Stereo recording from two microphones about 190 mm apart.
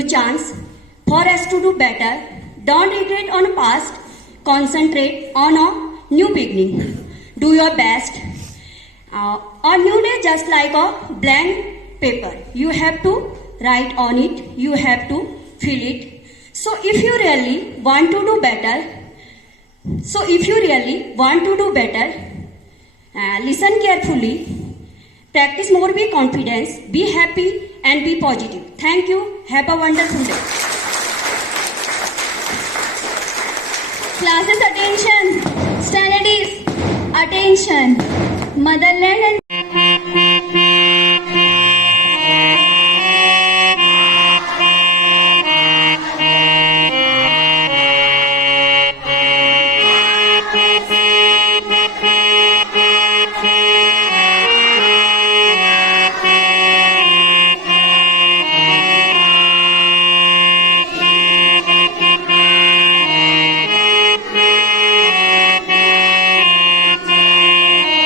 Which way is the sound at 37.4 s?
35° left (ahead or behind).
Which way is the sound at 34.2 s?
35° left (ahead or behind).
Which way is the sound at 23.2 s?
35° left (ahead or behind).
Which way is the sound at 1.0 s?
30° left (ahead or behind).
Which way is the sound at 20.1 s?
30° left (ahead or behind).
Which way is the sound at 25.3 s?
30° left (ahead or behind).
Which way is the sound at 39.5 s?
45° right (ahead or behind).